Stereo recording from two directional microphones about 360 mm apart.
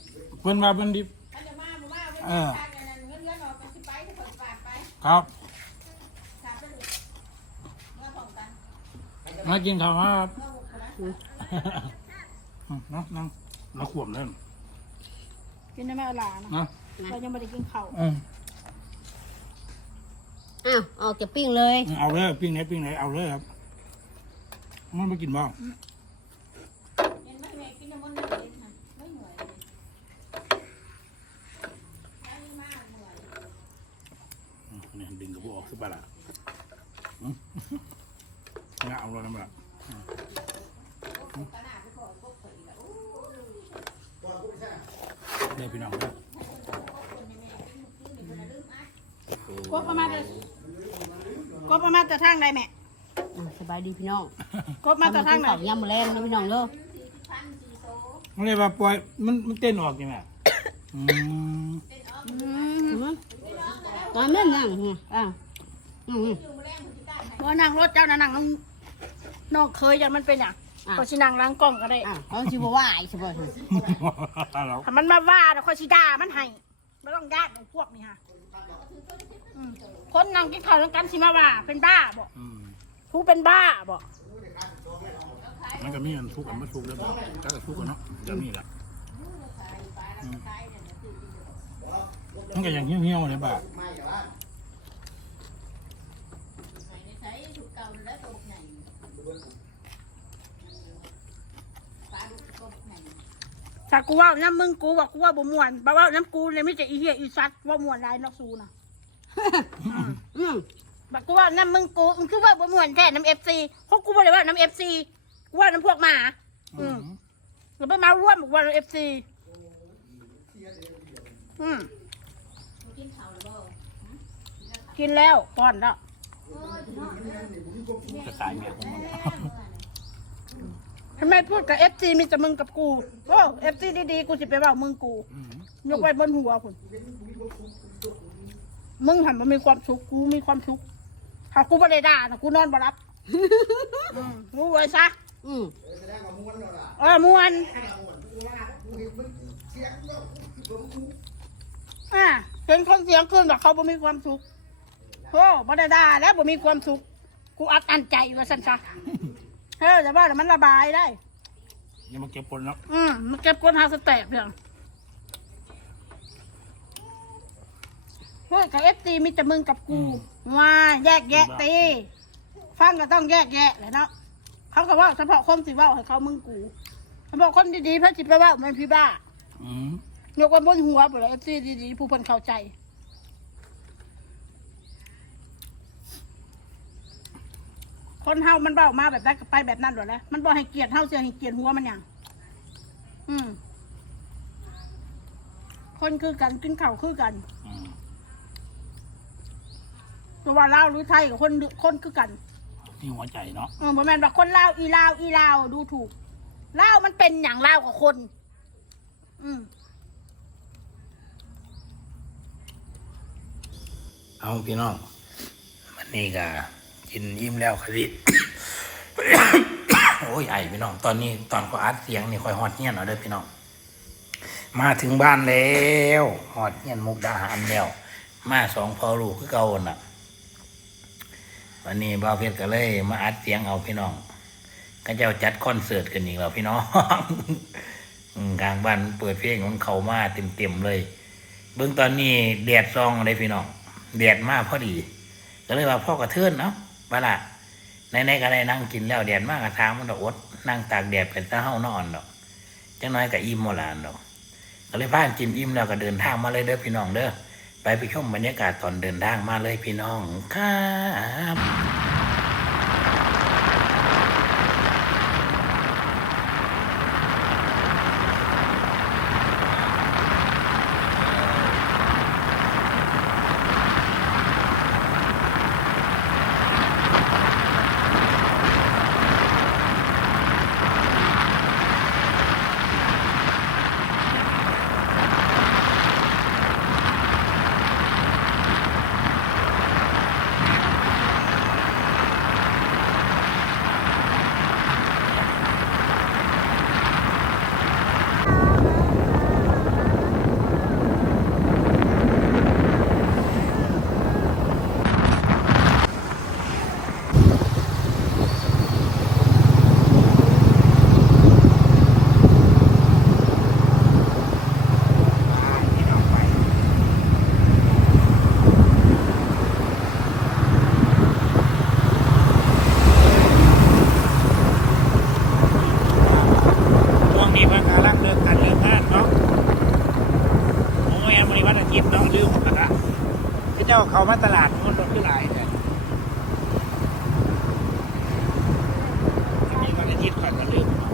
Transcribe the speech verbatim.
เพิ่นมาเพิ่นดิเออครับมากินข้าวครับนั่งนั่งเราขวบเลยกินได้ไหมเอาหลานนะเรายังไม่ได้กินข้าวอ้าวออกจะปิ้งเลยเอาเลยปิ้งไหนปิ้งไหนเอาเลยครับมันไม่กินบ้างเนี่ยดึงกระบอกขึ้นไปละงาเอาแล้วน้ำละเดี๋ยวพี่น้องนะก็ประมาณก็ประมาณแต่ทางใดแม่สบายดีพี่น้องก็มาแต่ทางไหนยำมะแรงนะพี่น้องเด้อมันเลยว่าปล่อยมันมันเต้นออกยังไงอืมตอนนั้นนั่งอ่ะเมื่อนั่งรถเจ้าน่ะนั่งน้องเคยอย่างมันเป็นอย่างเขาชินังล้างกล้องก็ได้เขาชิบว่าไอ้ใช่ไหมถ้ามันมาว่าเดี๋ยวเขาชิด่ามันให้ไม่ต้องญาติพวกนี้ค่ะคนนั่งกินข้าวแล้วกันชิมาว่าเป็นบ้าบอกทุกเป็นบ้าบอกมันก็มีอันทุกอันไม่ทุกแล้วบอกก็จะทุกกันเนาะจะมีแหละมันก็อย่างเหี้ยวๆเลยบ้าถ้ากูว่าน้ำมึงกูบอกกูว่าบ่มวนแปลว่าน้ำกูเลยไม่จะอีเหี้ยอีซัดว่ามวนลายนกซูนะบอกกูว่าน้ำมึงกูมึงคือว่าบ่มวนแท้น้ำเอฟซีเพราะกูบอกเลยว่าน้ำเอฟซีกูว่าน้ำพวกหมาอืมเราไปมาร่วมบอกว่าน้ำเอฟซีอืมกินแล้วก่อนแล้วจะตายเนี่ยทำไมพูดกับเอฟซีมีแต่มึงกับกูโอ้เอฟซีดีๆกูจะไปว่ามึงกูยกไว้บนหัวคุณมึงหันมามีความสุขกูมีความสุขถ้ากูไม่ได้ด่านะกูนอนบ่รับงูไว้ซะอืมเออมวนอ่าเห็นคนเสียงขึ้นแบบเขาบ่มีความสุขโอ้ไม่ได้ด่าแล้วบ่มีความสุขกูอัดอั้นใจว่าสันซะเฮ้ยแต่ว่ามันระบายได้ยังมาเก็บคนแล้วอืมมันเก็บคนหาสเต็ปเพียงเฮ้ยกับเอฟตีมีแต่มึงกับกูมาแยกแยะตี ฟังก็ต้องแยกแยะเลยเนาะเขาก็ว่าเฉพาะคนสิว่าให้เขามึงกูเฉพาะคนดีๆพระจิตไปว่ามันพี่บ้ายกวันบนหัวไปเลยเอฟซีดีๆผู้คนเข้าใจคนเฮามันเบ้ามาแบบนั้นไปแบบนั้นหรอแล้วมันบอกให้เกียรติเฮาเสียให้เกียรติหัวมันอย่างอืมคนคือกันกินข้าวคือกันตัวว่าลาวหรือไทยกับคนคนคือกันที่หัวใจเนาะเออเหมือนแบบคนลาวอีลาวอีลาวดูถูกลาวมันเป็นอย่างลาวกับคนอืมเอาพี่น้องวันนี้ก็กินอิ่มแล้วคดิโอ้ยไอพี่น้องตอนนี้ตอนก็อัดเสียงนี่คอยฮอดเงี้ยนเอาเด้อพี่น้องมาถึงบ้านแล้วฮอดเงี้ยนมุกดาหารแล้วมาสองพอลูกคือเก่าน่ะวันนี้บ่าวเพชรก็เลยมาอัดเสียงเอาพี่น้องก็เจ้าจัดคอนเสิร์ตกันอีกแล้วพี่น้องกลางบ้านเปิดเพลงของเขามาเต็มๆเลยเบื้องตอนนี้แดดซองเลยพี่น้องแดดมากพอดีก็เลยว่าพ่อกระเทือนเนาะบ้าละในๆก็ได้นั่งกินแล้วแดดมากกระทางมันอดนั่งตากแดดเป็นตาเฮานอนดอกจังน้อยกับอิ่มโมลานดอกก็เลยพากินอิ่มแล้วก็เดินทางมาเลยเด้อพี่น้องเด้อไปไปชมบรรยากาศตอนเดินทางมาเลยพี่น้องครับเขามาตลาดมันรถที่หลายเนี่ยมีวันอาทิตย์ก่อนมาลืม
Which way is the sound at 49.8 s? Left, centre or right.
Centre.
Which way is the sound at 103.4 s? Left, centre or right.
Left.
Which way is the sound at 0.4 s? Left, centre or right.
Centre.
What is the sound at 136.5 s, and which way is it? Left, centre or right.
Speech, left.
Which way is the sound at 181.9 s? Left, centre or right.
Left.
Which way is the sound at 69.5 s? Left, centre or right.
Left.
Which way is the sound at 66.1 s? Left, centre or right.
Centre.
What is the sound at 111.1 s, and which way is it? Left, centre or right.
A woman's voice, left.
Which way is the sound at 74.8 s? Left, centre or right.
Left.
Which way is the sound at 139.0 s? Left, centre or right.
Left.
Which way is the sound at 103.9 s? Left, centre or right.
Left.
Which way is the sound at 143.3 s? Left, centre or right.
Centre.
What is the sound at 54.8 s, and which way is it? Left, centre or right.
A man's voice, left.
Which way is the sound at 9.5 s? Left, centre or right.
Centre.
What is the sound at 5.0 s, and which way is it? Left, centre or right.
Speech, centre.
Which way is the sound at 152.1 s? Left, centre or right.
Left.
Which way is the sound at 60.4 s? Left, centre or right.
Left.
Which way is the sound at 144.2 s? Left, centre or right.
Left.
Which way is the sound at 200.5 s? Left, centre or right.
Left.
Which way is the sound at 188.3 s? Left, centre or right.
Left.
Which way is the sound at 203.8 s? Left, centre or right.
Left.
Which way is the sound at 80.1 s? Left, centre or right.
Left.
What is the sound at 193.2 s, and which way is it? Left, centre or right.
A man's voice, left.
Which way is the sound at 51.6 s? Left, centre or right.
Centre.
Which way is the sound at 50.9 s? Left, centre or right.
Centre.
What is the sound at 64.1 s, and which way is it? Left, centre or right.
A woman's voice, centre.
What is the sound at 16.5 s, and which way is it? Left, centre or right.
A woman's voice, centre.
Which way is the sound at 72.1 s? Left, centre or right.
Centre.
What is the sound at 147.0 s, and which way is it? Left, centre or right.
Speech, left.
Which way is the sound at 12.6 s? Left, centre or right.
Centre.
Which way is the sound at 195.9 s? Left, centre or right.
Left.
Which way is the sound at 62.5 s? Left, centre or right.
Left.